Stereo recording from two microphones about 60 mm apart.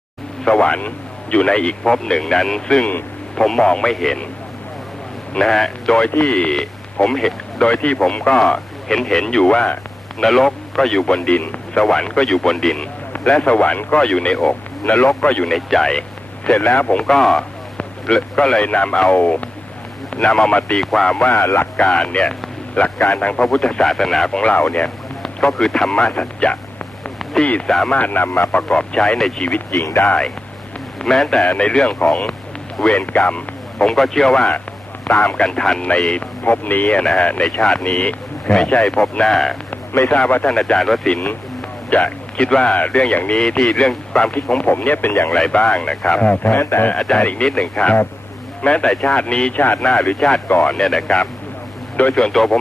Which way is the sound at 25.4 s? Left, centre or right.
Centre.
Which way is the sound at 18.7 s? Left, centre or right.
Left.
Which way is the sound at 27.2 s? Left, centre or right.
Centre.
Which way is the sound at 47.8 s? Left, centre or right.
Centre.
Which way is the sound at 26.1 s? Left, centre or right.
Left.